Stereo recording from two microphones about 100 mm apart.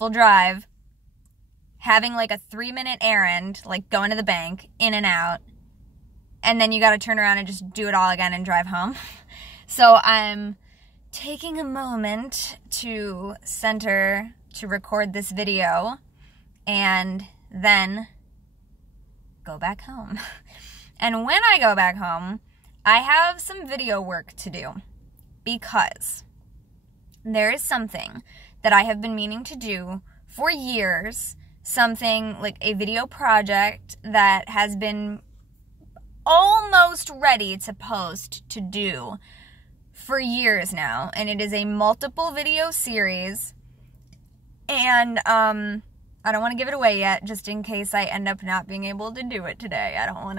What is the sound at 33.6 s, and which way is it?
A woman's voice, 15° right (ahead or behind).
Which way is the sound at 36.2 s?
15° right (ahead or behind).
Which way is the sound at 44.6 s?
15° right (ahead or behind).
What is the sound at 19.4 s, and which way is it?
A woman's voice, 20° right (ahead or behind).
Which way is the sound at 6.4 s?
25° right (ahead or behind).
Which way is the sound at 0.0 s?
20° right (ahead or behind).